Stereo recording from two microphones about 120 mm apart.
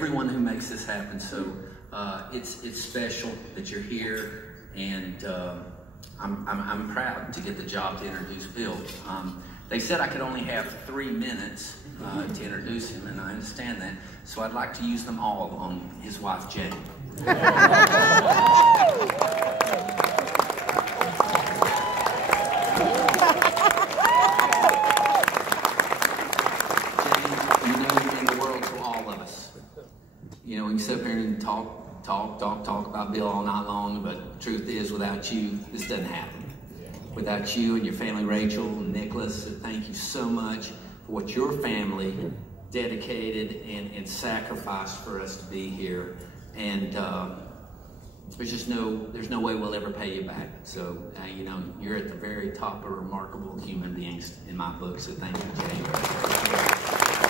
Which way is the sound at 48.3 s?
20° left (ahead or behind).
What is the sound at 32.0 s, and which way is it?
Music, 20° left (ahead or behind).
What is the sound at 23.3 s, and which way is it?
Run, 45° left (ahead or behind).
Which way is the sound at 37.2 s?
20° left (ahead or behind).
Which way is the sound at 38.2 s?
15° left (ahead or behind).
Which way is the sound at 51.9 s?
20° left (ahead or behind).